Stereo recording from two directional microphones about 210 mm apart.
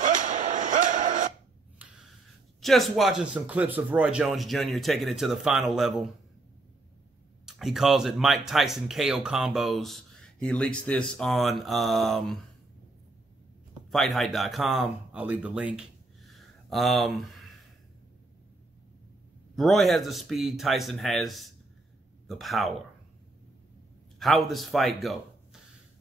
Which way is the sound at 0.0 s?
40° right (ahead or behind).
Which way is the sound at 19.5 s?
Centre (ahead or behind).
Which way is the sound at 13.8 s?
Centre (ahead or behind).